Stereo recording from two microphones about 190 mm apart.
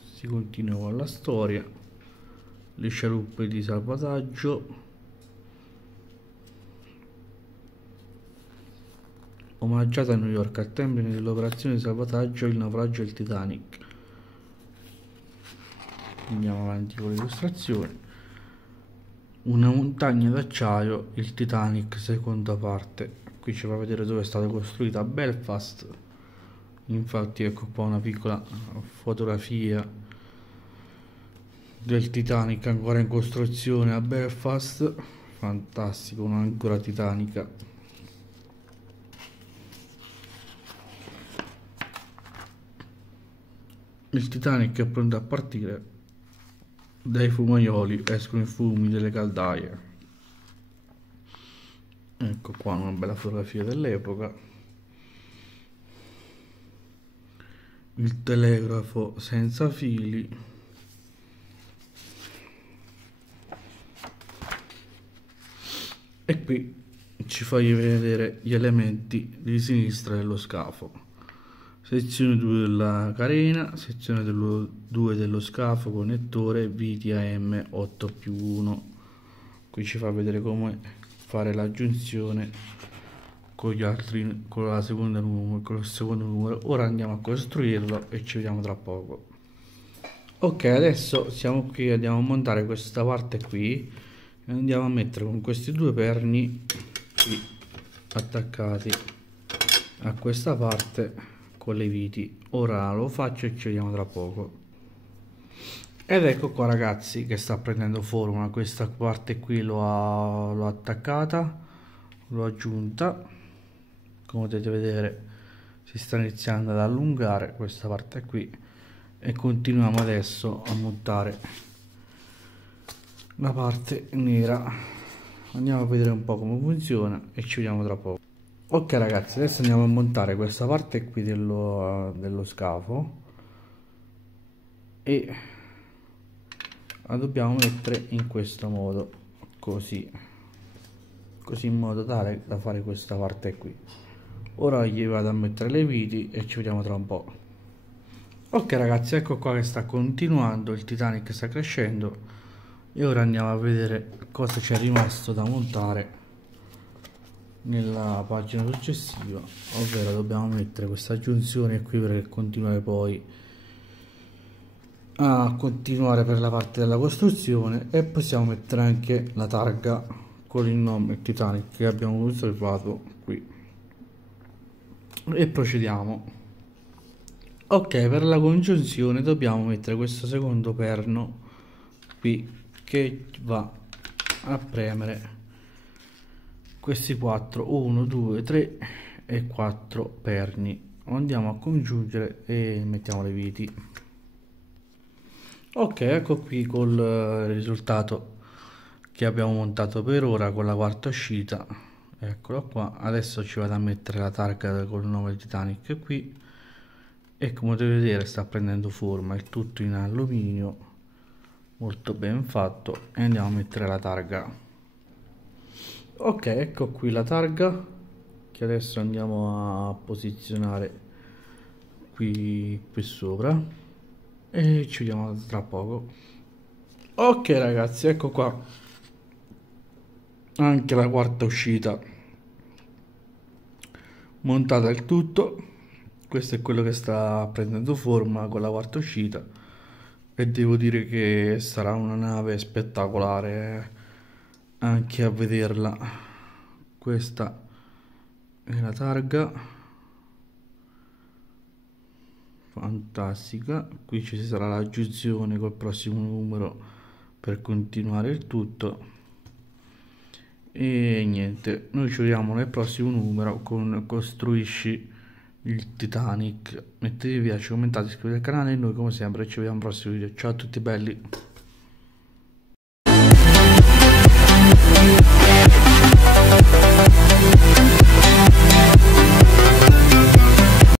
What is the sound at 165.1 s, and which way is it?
Speech, 25° right (ahead or behind).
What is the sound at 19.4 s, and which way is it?
Speech, 5° right (ahead or behind).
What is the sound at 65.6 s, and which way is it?
Snort, centre (ahead or behind).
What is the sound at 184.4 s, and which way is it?
Speech, centre (ahead or behind).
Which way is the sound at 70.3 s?
Centre (ahead or behind).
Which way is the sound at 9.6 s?
Centre (ahead or behind).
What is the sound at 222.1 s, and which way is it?
A man's voice, 5° left (ahead or behind).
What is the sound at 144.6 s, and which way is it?
Speech, 10° left (ahead or behind).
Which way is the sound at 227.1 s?
Centre (ahead or behind).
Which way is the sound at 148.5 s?
Centre (ahead or behind).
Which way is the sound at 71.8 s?
Centre (ahead or behind).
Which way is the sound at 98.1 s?
Centre (ahead or behind).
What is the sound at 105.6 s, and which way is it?
Speech, centre (ahead or behind).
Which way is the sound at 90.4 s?
Centre (ahead or behind).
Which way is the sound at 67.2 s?
Centre (ahead or behind).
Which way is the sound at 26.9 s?
Centre (ahead or behind).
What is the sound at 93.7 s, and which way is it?
Speech, centre (ahead or behind).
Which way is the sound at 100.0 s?
Centre (ahead or behind).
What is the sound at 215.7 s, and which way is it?
Speech, 15° left (ahead or behind).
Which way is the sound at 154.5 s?
25° right (ahead or behind).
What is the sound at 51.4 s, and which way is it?
Sniff, centre (ahead or behind).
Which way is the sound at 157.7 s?
20° right (ahead or behind).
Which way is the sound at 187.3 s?
5° right (ahead or behind).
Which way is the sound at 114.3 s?
5° right (ahead or behind).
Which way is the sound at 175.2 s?
15° right (ahead or behind).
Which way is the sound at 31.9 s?
Centre (ahead or behind).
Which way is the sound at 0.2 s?
Centre (ahead or behind).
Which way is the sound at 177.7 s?
Centre (ahead or behind).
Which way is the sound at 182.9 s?
Centre (ahead or behind).